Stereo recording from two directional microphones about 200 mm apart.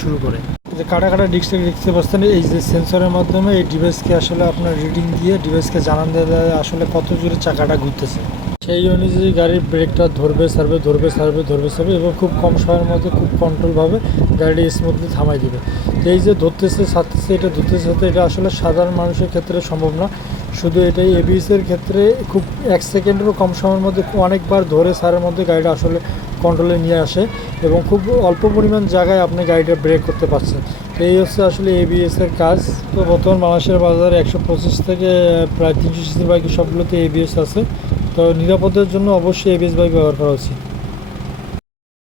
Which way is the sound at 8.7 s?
25° left (ahead or behind).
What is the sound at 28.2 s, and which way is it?
Speech, 15° left (ahead or behind).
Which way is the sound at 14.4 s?
20° left (ahead or behind).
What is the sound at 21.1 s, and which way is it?
Speech, 20° left (ahead or behind).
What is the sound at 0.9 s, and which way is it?
Speech, 20° left (ahead or behind).